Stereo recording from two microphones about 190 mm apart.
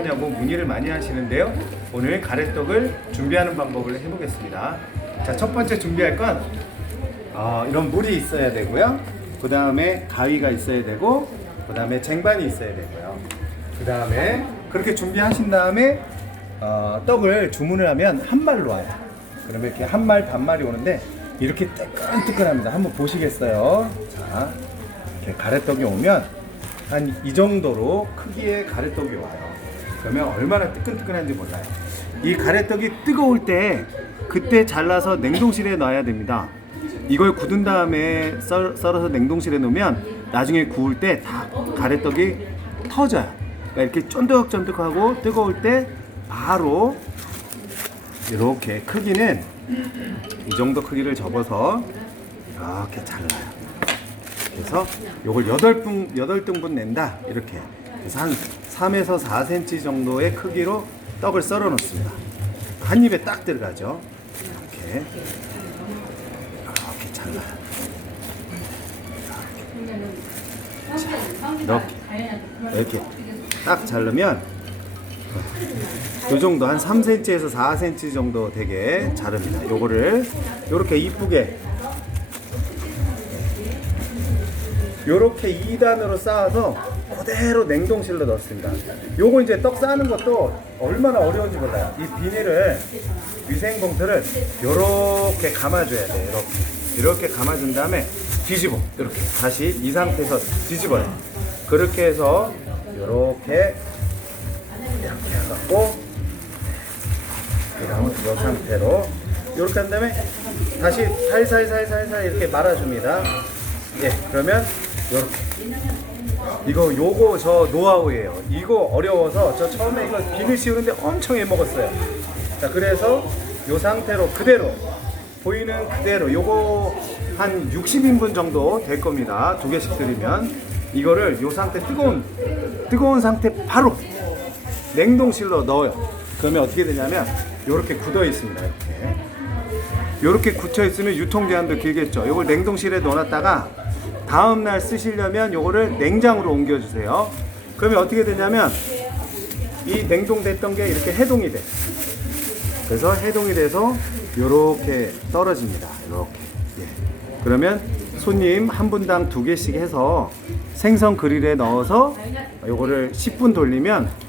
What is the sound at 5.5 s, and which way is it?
Speech, centre (ahead or behind).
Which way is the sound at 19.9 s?
35° left (ahead or behind).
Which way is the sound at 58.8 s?
15° left (ahead or behind).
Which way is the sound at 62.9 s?
15° left (ahead or behind).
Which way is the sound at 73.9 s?
15° left (ahead or behind).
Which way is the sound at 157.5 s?
5° left (ahead or behind).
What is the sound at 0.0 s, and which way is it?
Speech, centre (ahead or behind).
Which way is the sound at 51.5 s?
5° left (ahead or behind).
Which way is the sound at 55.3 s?
15° left (ahead or behind).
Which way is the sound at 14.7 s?
15° left (ahead or behind).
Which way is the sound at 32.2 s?
15° left (ahead or behind).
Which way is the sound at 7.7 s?
20° left (ahead or behind).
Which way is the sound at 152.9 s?
20° left (ahead or behind).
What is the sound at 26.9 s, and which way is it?
Speech, 45° left (ahead or behind).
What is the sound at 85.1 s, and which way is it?
Speech, 15° left (ahead or behind).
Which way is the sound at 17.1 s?
45° left (ahead or behind).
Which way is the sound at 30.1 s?
15° left (ahead or behind).